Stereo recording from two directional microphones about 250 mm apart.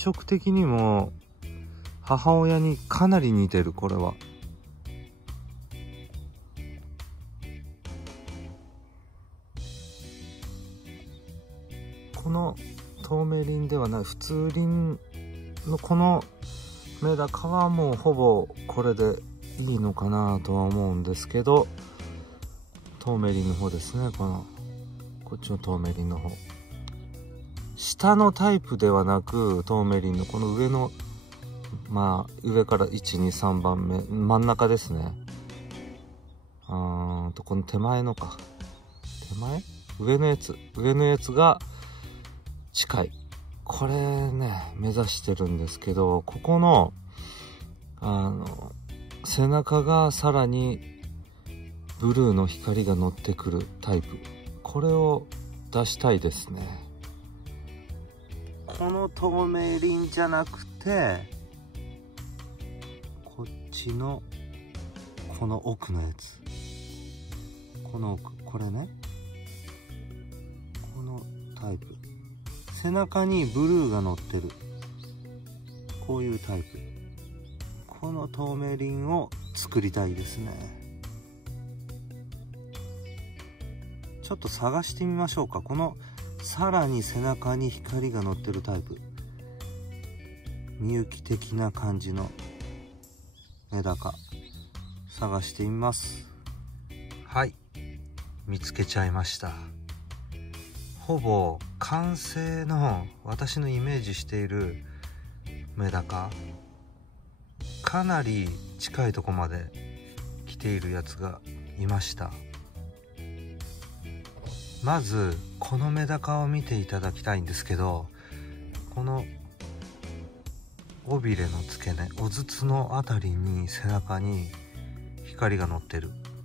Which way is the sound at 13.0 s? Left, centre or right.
Centre.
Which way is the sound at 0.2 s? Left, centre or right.
Centre.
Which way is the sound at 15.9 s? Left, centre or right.
Centre.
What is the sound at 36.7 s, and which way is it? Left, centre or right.
Speech, centre.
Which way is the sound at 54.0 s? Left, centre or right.
Centre.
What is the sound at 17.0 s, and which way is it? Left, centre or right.
Speech, centre.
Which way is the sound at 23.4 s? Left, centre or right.
Centre.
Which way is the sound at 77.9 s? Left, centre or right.
Centre.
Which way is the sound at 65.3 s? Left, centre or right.
Centre.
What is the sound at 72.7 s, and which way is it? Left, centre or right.
Speech, centre.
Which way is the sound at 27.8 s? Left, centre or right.
Centre.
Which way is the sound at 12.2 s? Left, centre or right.
Centre.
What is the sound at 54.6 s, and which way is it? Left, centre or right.
Speech, centre.